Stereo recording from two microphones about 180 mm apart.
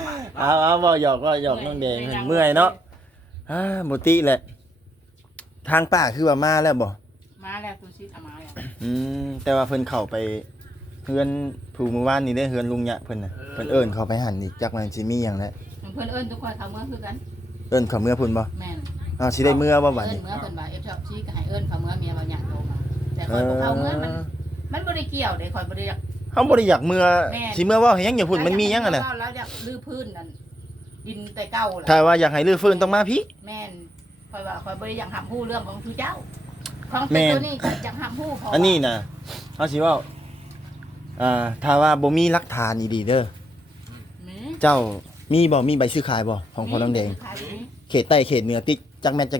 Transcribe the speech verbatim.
เอาเอาบ่หยอกบ่หยอกน้องแดงเมื่อยเนาะอ่าบ่ติแหละทางป้าคือว่ามาแล้วบ่มาแล้วตูชิดเอามาแล้วอืมแต่ว่าเพิ่นเข้าไปเฮือนผู้มื้อวานนี่ได้เฮือนลุงยะเพิ่นน่ะเพิ่นเอิ้นเข้าไปหั่นอีกจักมันสิมีหยังแหละเพิ่นเอิ้นทุกคนเข้าเมื่อคือกันเอิ้นเข้าเมื่อพุ่นบ่แม่นอ้าวสิได้เมื่อบ่บัดนี้เอิ้นเมื่อเพิ่นว่าเอฟชอบชี้ก็ให้เอิ้นเข้าเมื่อเมียบ่อยากโตมาแต่ข่อยบ่เข้าเมื่อมันมันบ่ได้เกี่ยวเด้ข่อยบ่ได้อยากเฮาบ่ได้อยากเมื่อสิเมื่อว่าให้ยังอย่าพุ่นมันมีหยังอ่ะน่ะแล้วอยากลื้อพื้นนั่นดินแต่เก่าล่ะถ้าว่าอยากให้ลื้อพื้นต้องมาพี่แม่นข่อยว่าข่อยบ่ได้อยากรับรู้เรื่องของผู้เจ้าของตัวนี้อยากรับรู้พออันนี้น่ะเฮาสิเว้าอ่าถ้าว่าบ่มีหลักฐานดีๆเด้อเจ้ามีบ่มีใบซื้อขายบ่ของพ่อน้องแดงเขตใต้เขตเหนือติดจักแม่นจัก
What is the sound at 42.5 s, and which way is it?
Speech, 15° left (ahead or behind).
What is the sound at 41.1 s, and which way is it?
Speech, 10° right (ahead or behind).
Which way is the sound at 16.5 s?
15° right (ahead or behind).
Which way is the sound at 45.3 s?
35° left (ahead or behind).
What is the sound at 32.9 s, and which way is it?
Speech, 5° left (ahead or behind).